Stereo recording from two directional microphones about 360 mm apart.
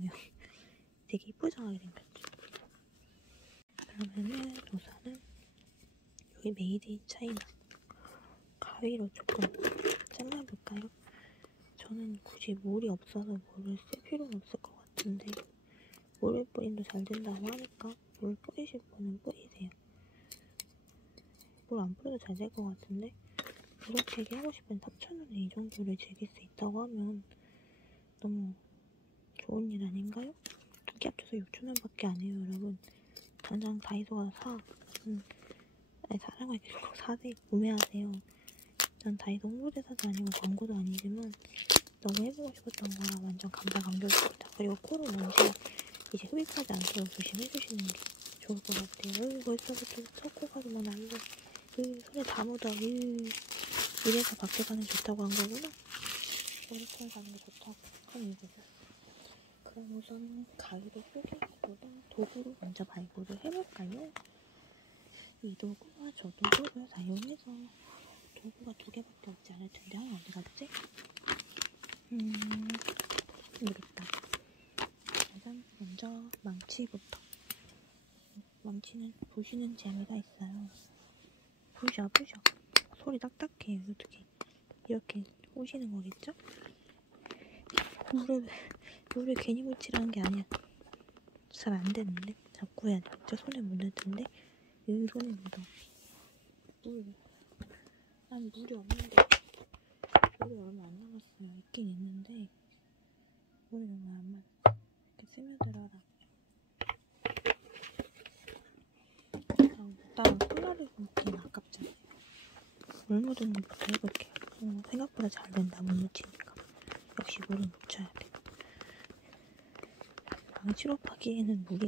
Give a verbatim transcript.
되게 이쁘장하게 생겼죠. 그러면은 우선은 여기 메이드 인 차이나 가위로 조금 잘라볼까요? 저는 굳이 물이 없어서 물을 쓸 필요는 없을 것 같은데 물을 뿌림도 잘 된다고 하니까 물 뿌리실 분은 뿌리세요. 물 안 뿌려도 잘 될 것 같은데 무릎채기 하고 싶으면 삼천 원에 이 정도를 즐길 수 있다고 하면 너무 좋은 일 아닌가요? 두 개 합쳐서 육천 원 밖에 안 해요, 여러분. 당장 다이소 가서 사. 음, 아니, 사랑할 게 꼭 사세요. 구매하세요. 난 다이소 홍보대사도 아니고 광고도 아니지만 너무 해보고 싶었던 거라 완전 감사감격입니다. 그리고 코로 먼지 이제 흡입하지 않도록 조심해주시는 게 좋을 것 같아요. 으, 벌써부터 섞고가 뭐 날려. 으, 손에 다 묻어. 으, 이래서 밖에 가는 좋다고 한 거구나. 머리카락 가는 게 좋다고 한 얘기였어. 그럼 우선 가위로 쪼개기보다 도구로 먼저 발굴을 해볼까요? 이 도구와 저 도구를 사용해서 도구가 두 개밖에 없지 않을 텐데 하나 어디 갔지? 음... 여기 있다. 일단 먼저 망치부터. 망치는 부시는 재미가 있어요. 부셔 부셔. 소리 딱딱해요. 어떻게 이렇게 오시는 거겠죠? 물을 물을 괜히 묻히라는 게 아니야. 잘 안 되는데 자꾸 해야 되겠죠? 손에 묻을 텐데. 이 손에 묻어. 물. 난 물이 없는데 물이 얼마 안 남았어요. 있긴 있는데 물이 얼마 안 남았어. 이렇게 스며들어라. 다음 콜라를 묻기는 아깝잖아요. 물 묻은 것부터 해볼게요. 어, 생각보다 잘 된다. 물 묻히니까. 역시 물을 묻혀야 돼. 망치로 파기에는 물이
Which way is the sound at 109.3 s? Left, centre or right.
Centre.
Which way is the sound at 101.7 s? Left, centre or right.
Centre.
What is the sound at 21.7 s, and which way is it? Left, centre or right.
Speech, left.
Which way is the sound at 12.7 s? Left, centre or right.
Left.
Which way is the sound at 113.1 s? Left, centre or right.
Left.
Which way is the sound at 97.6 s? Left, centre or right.
Centre.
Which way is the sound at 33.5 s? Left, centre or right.
Left.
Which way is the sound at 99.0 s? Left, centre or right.
Right.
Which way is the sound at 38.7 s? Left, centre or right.
Centre.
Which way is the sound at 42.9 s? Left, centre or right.
Centre.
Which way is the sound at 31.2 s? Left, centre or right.
Centre.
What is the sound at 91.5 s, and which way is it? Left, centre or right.
Speech, centre.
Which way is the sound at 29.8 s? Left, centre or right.
Left.